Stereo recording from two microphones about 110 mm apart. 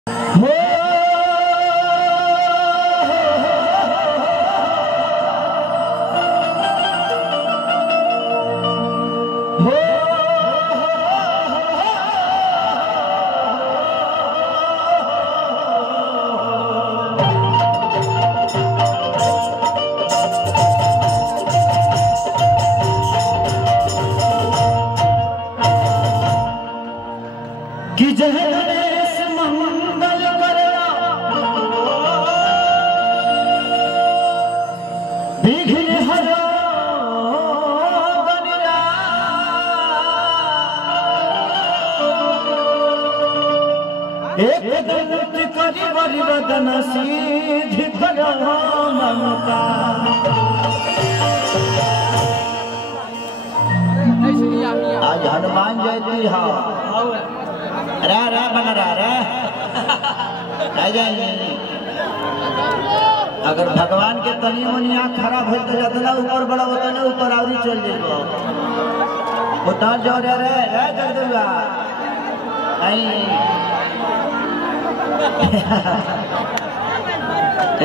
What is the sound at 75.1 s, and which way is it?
Speech, 45° right (ahead or behind).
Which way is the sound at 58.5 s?
30° left (ahead or behind).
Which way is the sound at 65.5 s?
30° left (ahead or behind).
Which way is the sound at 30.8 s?
35° left (ahead or behind).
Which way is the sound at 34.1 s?
25° right (ahead or behind).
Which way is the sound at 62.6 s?
45° right (ahead or behind).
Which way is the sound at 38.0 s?
30° left (ahead or behind).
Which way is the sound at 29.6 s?
30° left (ahead or behind).